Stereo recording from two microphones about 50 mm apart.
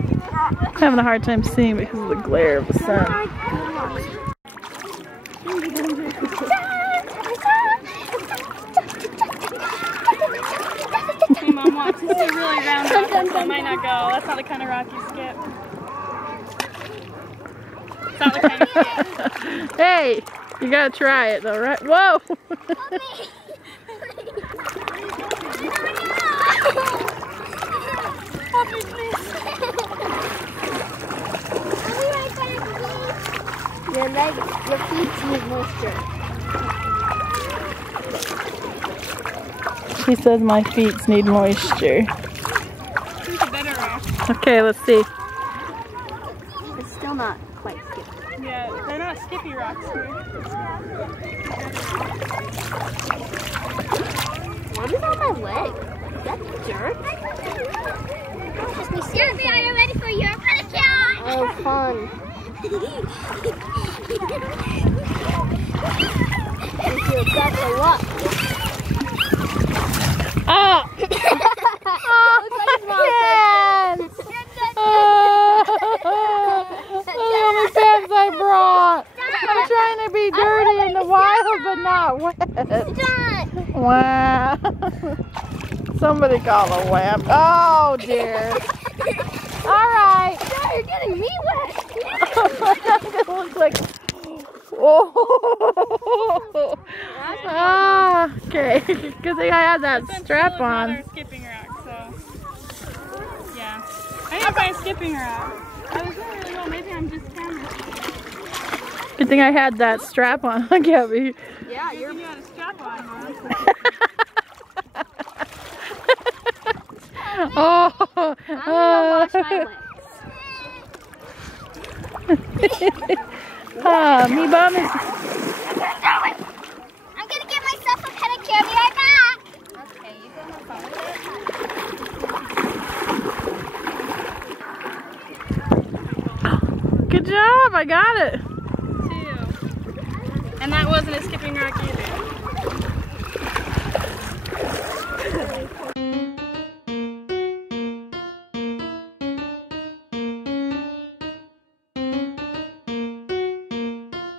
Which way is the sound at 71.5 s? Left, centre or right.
Left.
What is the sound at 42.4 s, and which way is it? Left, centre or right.
Boat, right.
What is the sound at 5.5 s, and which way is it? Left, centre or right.
Rowboat, centre.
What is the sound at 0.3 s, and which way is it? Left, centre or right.
Speech, left.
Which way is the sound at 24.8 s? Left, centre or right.
Centre.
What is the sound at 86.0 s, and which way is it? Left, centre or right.
Speech, centre.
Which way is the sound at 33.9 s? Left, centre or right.
Right.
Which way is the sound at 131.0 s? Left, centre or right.
Centre.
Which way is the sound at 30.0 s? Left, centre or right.
Right.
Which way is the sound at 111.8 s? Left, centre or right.
Centre.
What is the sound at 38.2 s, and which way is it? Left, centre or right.
Boat, centre.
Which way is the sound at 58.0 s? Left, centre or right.
Right.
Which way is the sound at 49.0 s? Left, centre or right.
Centre.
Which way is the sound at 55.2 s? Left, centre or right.
Centre.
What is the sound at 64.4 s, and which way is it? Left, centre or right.
Speech, centre.